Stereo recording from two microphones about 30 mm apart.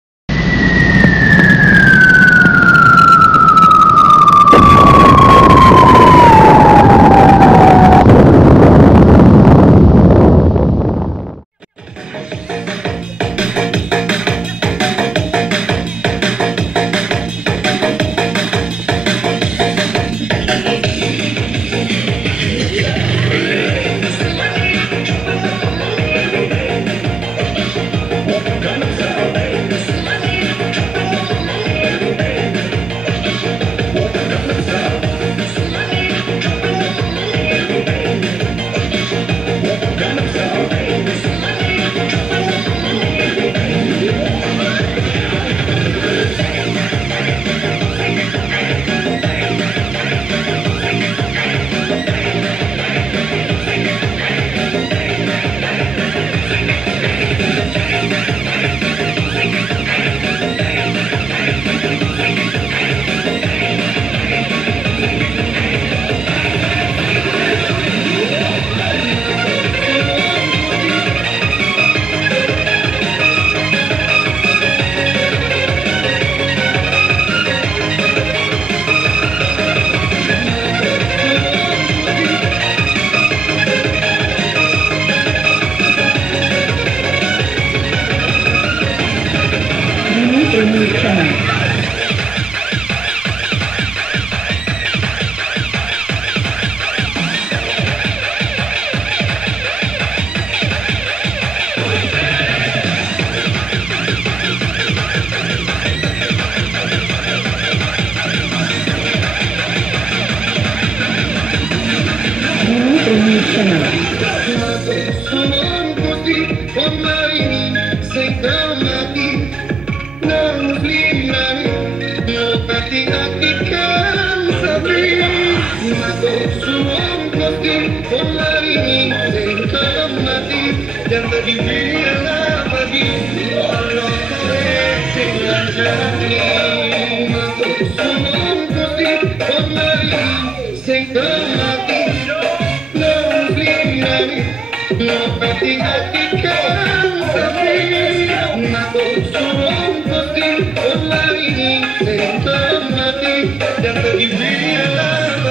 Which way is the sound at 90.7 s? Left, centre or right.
Right.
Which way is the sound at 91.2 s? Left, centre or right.
Right.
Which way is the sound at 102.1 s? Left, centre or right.
Right.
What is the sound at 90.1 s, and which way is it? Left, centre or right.
Music, right.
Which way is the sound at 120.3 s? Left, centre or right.
Right.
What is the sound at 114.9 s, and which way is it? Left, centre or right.
Music, right.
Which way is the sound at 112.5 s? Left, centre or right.
Right.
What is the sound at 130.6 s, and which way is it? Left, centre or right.
Music, right.